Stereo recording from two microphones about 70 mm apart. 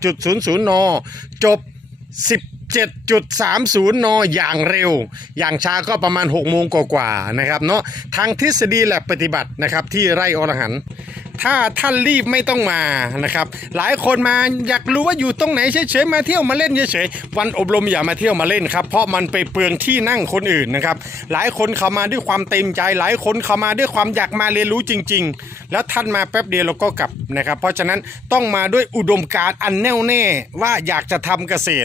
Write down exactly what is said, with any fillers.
จุดศูนย์ศูนย์ นจบ สิบเจ็ดจุดสามศูนย์ นอย่างเร็วอย่างช้าก็ประมาณหกโมงกว่าๆนะครับเนาะทางทฤษฎีและปฏิบัตินะครับที่ไร่อรหันต์ถ้าท่านรีบไม่ต้องมานะครับหลายคนมาอยากรู้ว่าอยู่ตรงไหนเฉยๆมาเที่ยวมาเล่นเฉยๆวันอบรมอย่ามาเที่ยวมาเล่นครับเพราะมันไปเปลืองที่นั่งคนอื่นนะครับหลายคนเข้ามาด้วยความเต็มใจหลายคนเข้ามาด้วยความอยากมาเรียนรู้จริงๆแล้วท่านมาแป๊บเดียวเราก็กลับนะครับเพราะฉะนั้นต้องมาด้วยอุดมการณ์อันแน่วแน่ว่าอยากจะทำเกษตร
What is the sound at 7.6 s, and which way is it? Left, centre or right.
Speech, right.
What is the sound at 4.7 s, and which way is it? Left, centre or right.
Speech, right.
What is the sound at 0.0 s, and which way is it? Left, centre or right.
Speech, right.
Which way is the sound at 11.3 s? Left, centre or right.
Right.